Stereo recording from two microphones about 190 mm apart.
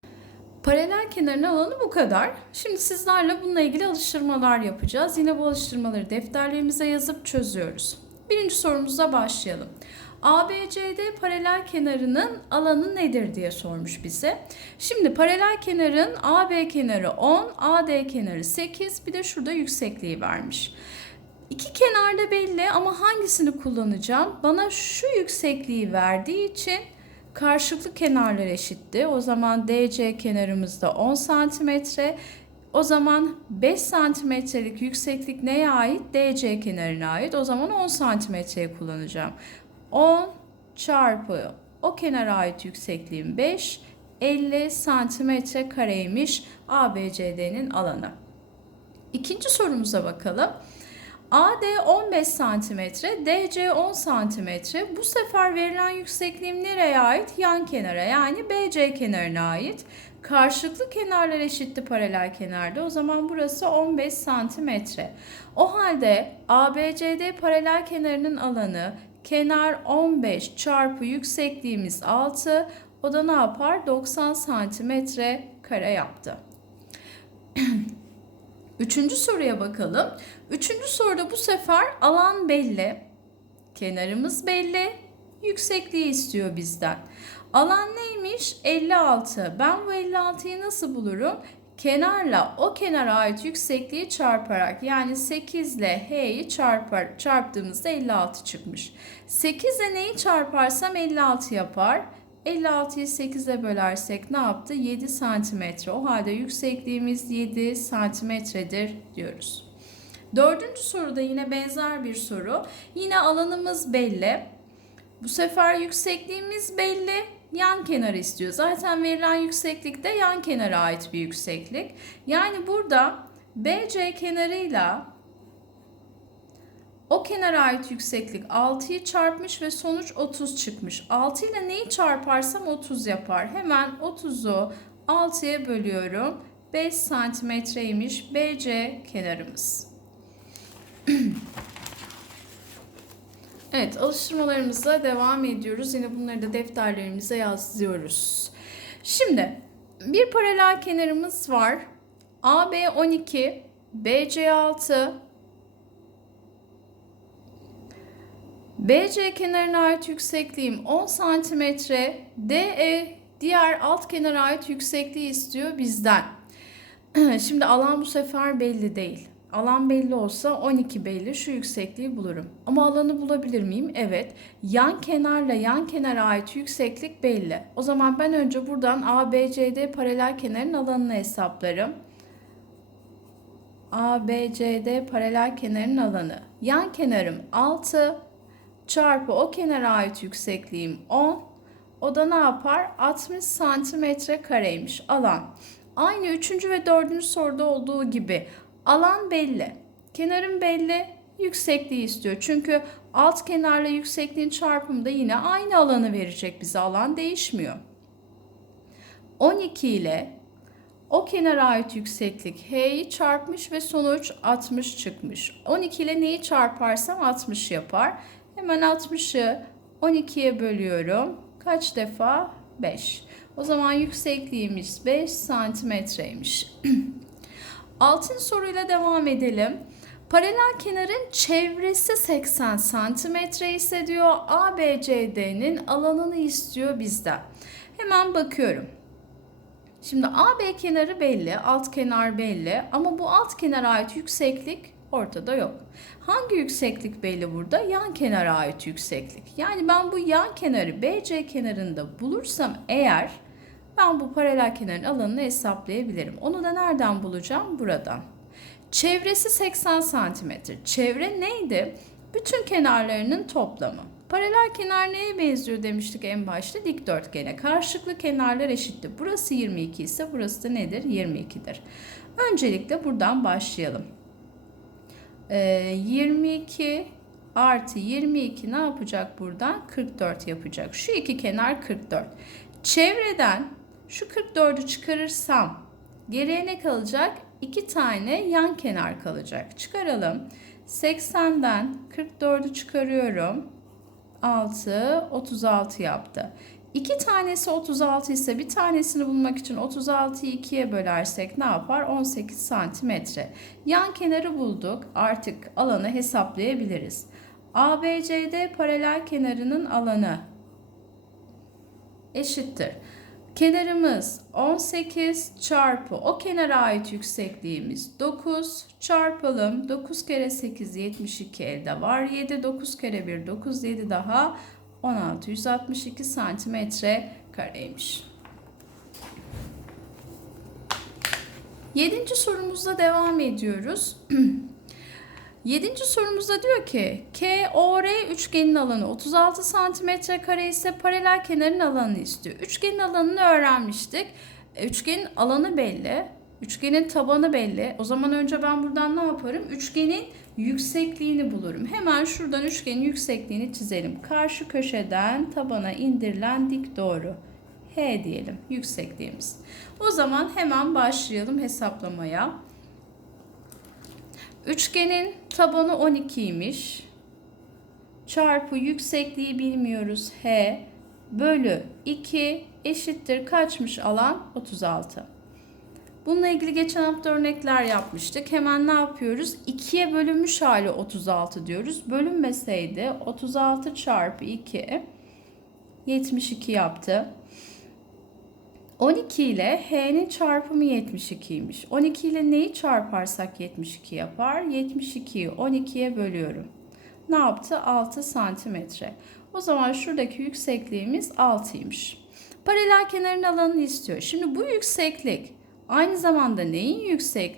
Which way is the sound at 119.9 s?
60° right (ahead or behind).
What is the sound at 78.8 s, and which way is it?
A woman's voice, 60° right (ahead or behind).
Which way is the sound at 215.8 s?
55° right (ahead or behind).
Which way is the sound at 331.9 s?
55° right (ahead or behind).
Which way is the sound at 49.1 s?
60° right (ahead or behind).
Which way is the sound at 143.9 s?
60° right (ahead or behind).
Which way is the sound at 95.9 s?
60° right (ahead or behind).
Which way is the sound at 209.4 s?
55° right (ahead or behind).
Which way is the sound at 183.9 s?
50° right (ahead or behind).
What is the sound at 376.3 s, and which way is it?
A woman's voice, 55° right (ahead or behind).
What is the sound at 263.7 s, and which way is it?
A woman's voice, 55° right (ahead or behind).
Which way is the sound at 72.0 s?
55° right (ahead or behind).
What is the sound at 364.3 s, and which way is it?
A woman's voice, 60° right (ahead or behind).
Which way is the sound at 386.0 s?
50° right (ahead or behind).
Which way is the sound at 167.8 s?
55° right (ahead or behind).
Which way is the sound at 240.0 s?
55° right (ahead or behind).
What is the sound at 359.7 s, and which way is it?
A woman's voice, 60° right (ahead or behind).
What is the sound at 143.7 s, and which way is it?
A woman's voice, 60° right (ahead or behind).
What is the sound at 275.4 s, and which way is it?
A woman's voice, 55° right (ahead or behind).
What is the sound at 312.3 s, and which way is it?
A woman's voice, 60° right (ahead or behind).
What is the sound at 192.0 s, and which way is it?
A woman's voice, 55° right (ahead or behind).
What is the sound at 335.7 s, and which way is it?
A woman's voice, 60° right (ahead or behind).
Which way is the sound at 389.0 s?
50° right (ahead or behind).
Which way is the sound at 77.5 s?
60° right (ahead or behind).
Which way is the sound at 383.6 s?
45° right (ahead or behind).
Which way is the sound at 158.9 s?
55° right (ahead or behind).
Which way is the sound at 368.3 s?
50° right (ahead or behind).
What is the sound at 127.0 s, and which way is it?
A woman's voice, 55° right (ahead or behind).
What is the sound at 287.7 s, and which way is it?
A woman's voice, 55° right (ahead or behind).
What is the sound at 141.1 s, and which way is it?
A woman's voice, 60° right (ahead or behind).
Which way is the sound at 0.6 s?
60° right (ahead or behind).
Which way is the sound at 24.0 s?
60° right (ahead or behind).